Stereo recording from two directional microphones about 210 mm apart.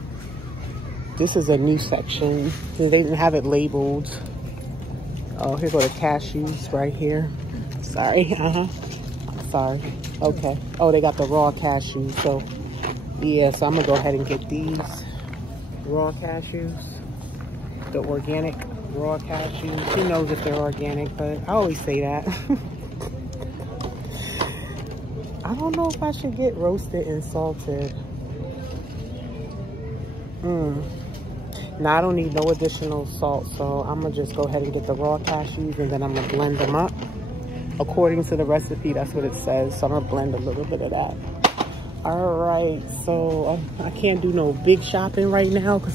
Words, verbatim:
This is a new section. They didn't have it labeled. Oh, here go the cashews right here. Sorry, uh-huh. Sorry. Okay. Oh, they got the raw cashews. So, yeah, so I'm going to go ahead and get these raw cashews. The organic raw cashews. Who knows if they're organic, but I always say that. I don't know if I should get roasted and salted. Mm. Now, I don't need no additional salt, so I'm going to just go ahead and get the raw cashews, and then I'm going to blend them up. According to the recipe, that's what it says, so I'm going to blend a little bit of that. All right, so I can't do no big shopping right now because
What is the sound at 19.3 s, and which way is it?
Speech, 25° right (ahead or behind).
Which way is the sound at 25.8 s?
20° right (ahead or behind).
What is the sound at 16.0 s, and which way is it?
Speech, 15° left (ahead or behind).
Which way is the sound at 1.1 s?
20° right (ahead or behind).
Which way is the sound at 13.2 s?
25° right (ahead or behind).